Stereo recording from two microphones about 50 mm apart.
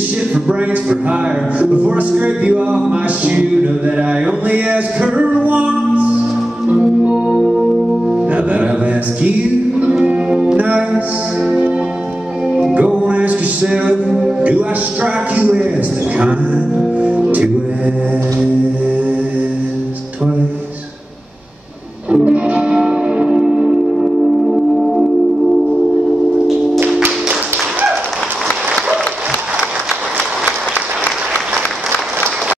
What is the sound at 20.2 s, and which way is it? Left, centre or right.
Music, right.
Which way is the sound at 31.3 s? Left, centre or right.
Left.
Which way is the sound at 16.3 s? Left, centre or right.
Right.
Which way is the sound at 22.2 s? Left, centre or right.
Right.